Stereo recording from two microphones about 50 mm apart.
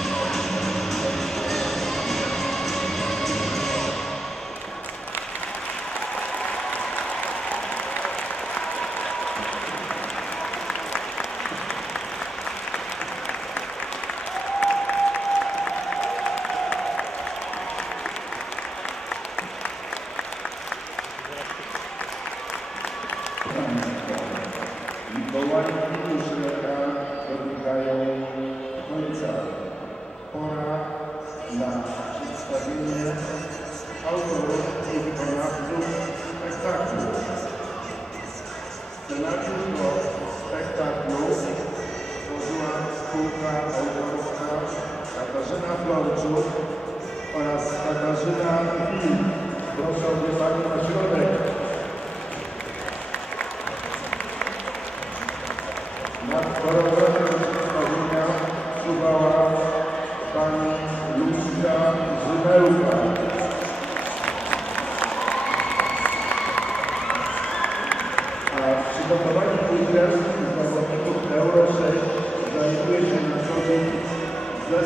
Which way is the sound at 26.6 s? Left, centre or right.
Left.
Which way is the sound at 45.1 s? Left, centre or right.
Centre.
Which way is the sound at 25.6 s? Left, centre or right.
Centre.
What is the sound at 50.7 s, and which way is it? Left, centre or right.
Speech, left.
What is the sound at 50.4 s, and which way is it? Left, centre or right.
Speech, centre.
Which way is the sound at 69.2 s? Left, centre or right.
Centre.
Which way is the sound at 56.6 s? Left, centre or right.
Left.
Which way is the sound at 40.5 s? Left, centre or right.
Centre.